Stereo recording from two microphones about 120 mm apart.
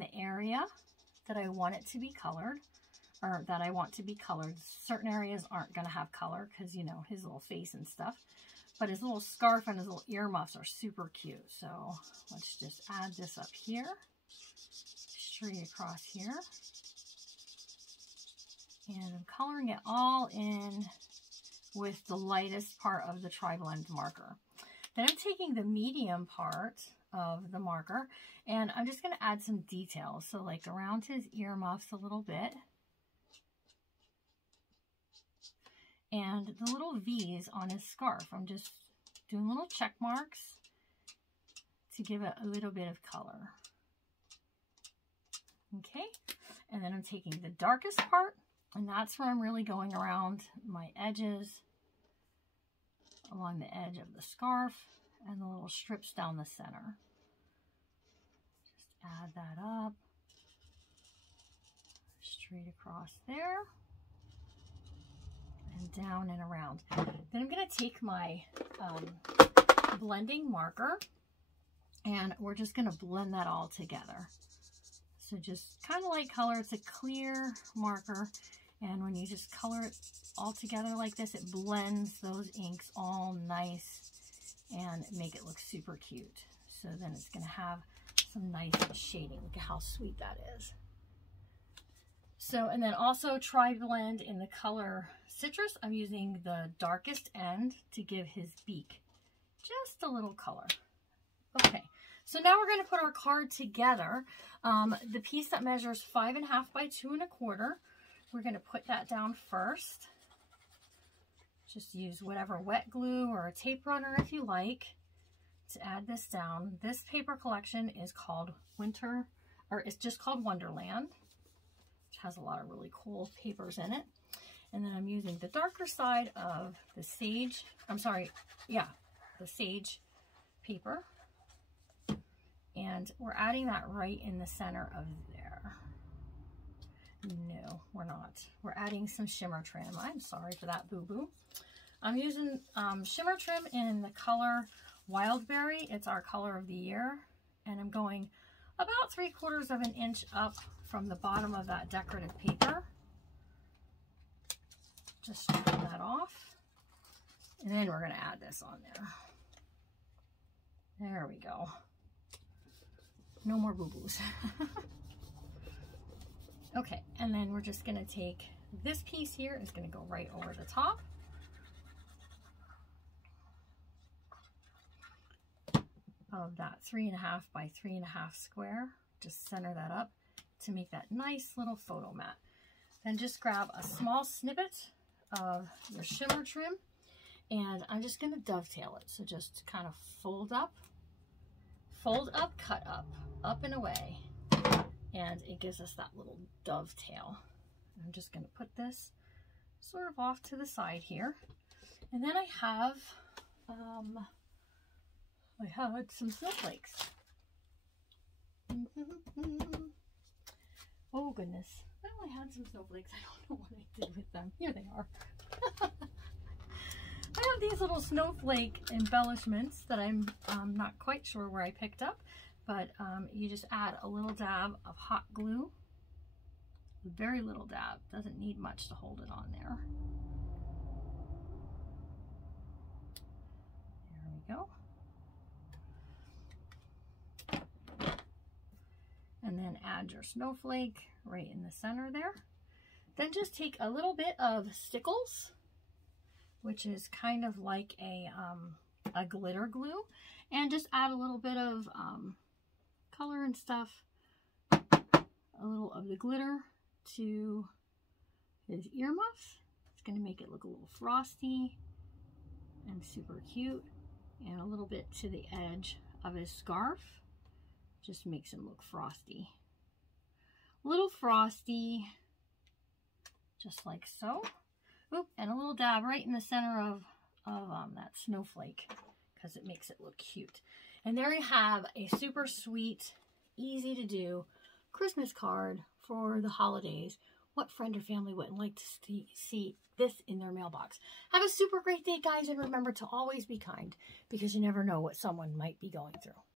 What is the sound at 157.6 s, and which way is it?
Speech, 25° right (ahead or behind).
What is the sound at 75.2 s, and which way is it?
Speech, 20° right (ahead or behind).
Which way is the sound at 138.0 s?
35° right (ahead or behind).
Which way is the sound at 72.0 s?
20° right (ahead or behind).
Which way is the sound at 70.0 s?
30° right (ahead or behind).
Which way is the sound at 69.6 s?
25° left (ahead or behind).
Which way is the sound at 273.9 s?
15° right (ahead or behind).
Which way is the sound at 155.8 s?
25° right (ahead or behind).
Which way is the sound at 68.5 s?
10° left (ahead or behind).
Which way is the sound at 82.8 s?
25° right (ahead or behind).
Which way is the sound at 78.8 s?
20° right (ahead or behind).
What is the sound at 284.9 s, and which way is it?
Speech, 50° right (ahead or behind).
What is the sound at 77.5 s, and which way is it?
Speech, centre (ahead or behind).